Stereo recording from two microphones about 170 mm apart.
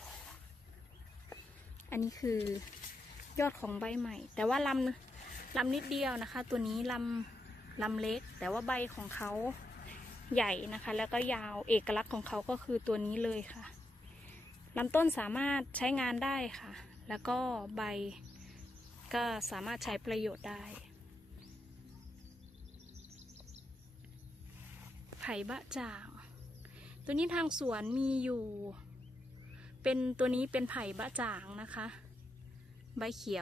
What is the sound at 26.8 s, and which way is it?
A woman's voice, 5° right (ahead or behind).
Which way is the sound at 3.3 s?
15° left (ahead or behind).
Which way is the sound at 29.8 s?
5° right (ahead or behind).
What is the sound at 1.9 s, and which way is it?
Speech, 20° left (ahead or behind).